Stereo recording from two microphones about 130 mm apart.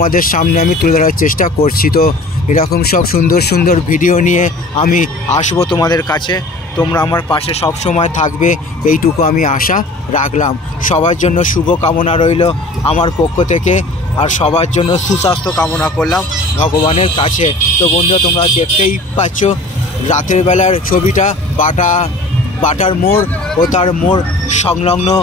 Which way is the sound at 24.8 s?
55° left (ahead or behind).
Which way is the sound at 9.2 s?
80° left.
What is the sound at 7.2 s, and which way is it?
Speech, 50° left (ahead or behind).